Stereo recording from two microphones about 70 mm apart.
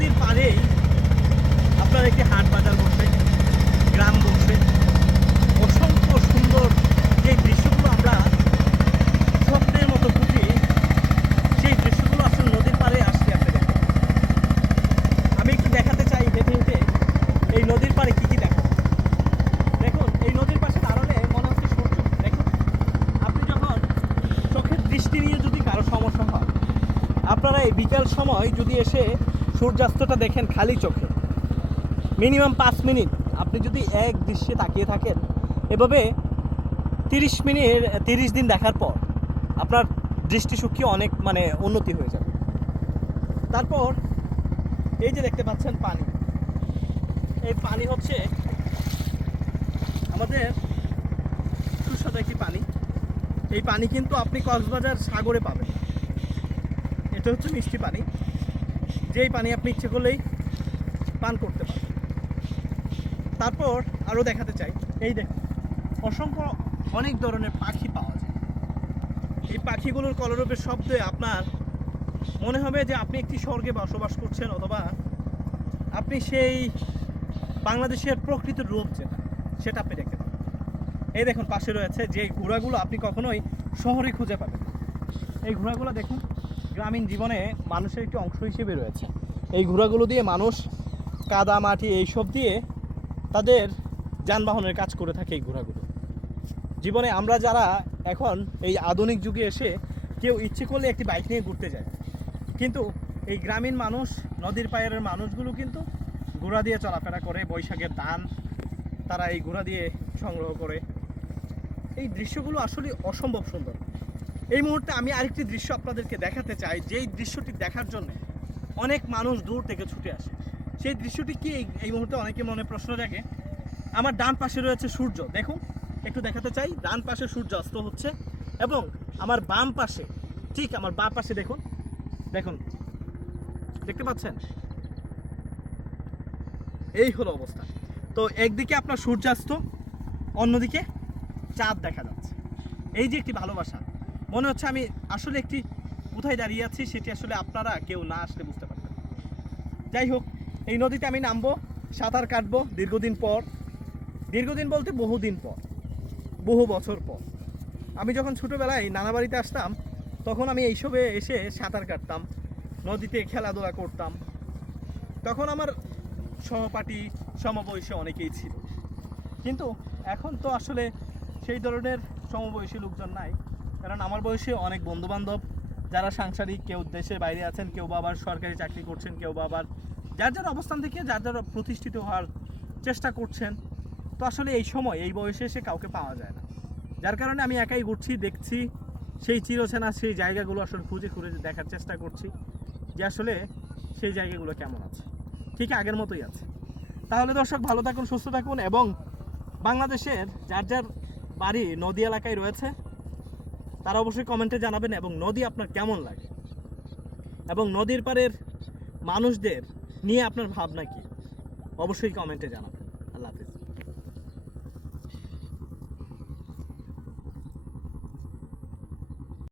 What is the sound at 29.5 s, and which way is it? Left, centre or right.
Speech, right.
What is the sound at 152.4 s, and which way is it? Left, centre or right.
Speech, right.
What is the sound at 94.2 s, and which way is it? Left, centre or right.
Speech, right.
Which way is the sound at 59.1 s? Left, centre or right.
Right.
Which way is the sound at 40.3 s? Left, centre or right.
Right.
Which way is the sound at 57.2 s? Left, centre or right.
Centre.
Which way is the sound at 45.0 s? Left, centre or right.
Centre.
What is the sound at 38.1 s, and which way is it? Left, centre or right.
Speech, right.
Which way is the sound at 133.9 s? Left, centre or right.
Right.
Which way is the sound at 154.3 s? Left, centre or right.
Right.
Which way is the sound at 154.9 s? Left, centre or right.
Right.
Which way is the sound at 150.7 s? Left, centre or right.
Centre.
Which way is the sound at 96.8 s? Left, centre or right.
Right.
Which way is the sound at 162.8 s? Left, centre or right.
Centre.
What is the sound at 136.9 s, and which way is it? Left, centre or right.
Speech, centre.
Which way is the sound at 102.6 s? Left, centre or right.
Right.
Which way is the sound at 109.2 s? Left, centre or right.
Right.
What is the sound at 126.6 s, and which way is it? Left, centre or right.
Speech, right.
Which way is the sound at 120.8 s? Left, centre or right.
Centre.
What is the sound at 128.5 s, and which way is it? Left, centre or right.
Speech, right.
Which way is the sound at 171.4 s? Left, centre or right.
Centre.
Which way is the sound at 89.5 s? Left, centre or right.
Right.